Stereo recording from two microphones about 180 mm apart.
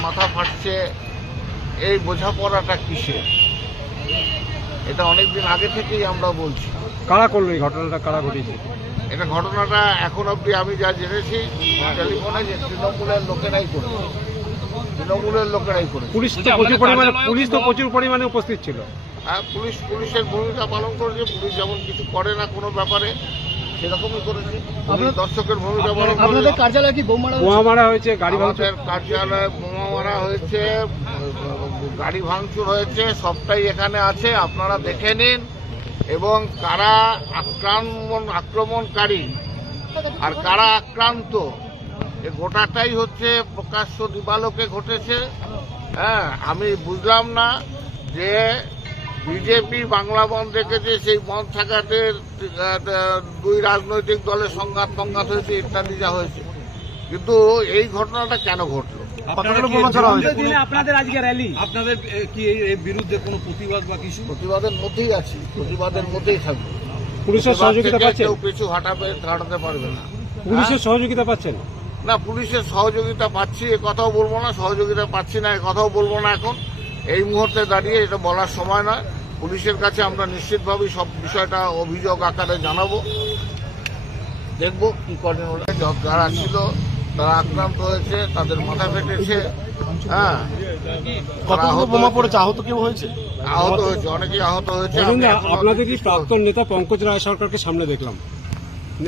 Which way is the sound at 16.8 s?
Centre (ahead or behind).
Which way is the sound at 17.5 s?
20° left (ahead or behind).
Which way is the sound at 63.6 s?
60° left (ahead or behind).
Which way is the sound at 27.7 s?
15° left (ahead or behind).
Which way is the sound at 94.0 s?
20° left (ahead or behind).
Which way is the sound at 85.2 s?
20° left (ahead or behind).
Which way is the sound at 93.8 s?
Centre (ahead or behind).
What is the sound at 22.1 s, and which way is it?
Speech, centre (ahead or behind).